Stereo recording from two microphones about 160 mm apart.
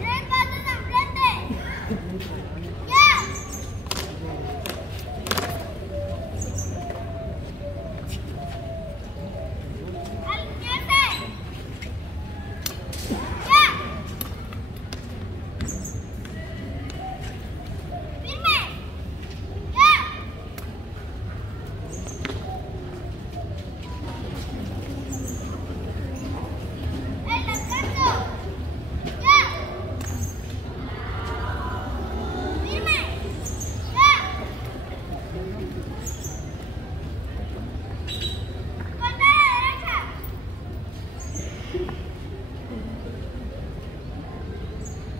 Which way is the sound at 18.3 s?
10° right (ahead or behind).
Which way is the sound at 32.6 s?
10° right (ahead or behind).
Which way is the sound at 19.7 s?
5° right (ahead or behind).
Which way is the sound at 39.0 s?
10° right (ahead or behind).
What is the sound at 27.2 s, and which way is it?
Children playing, 10° right (ahead or behind).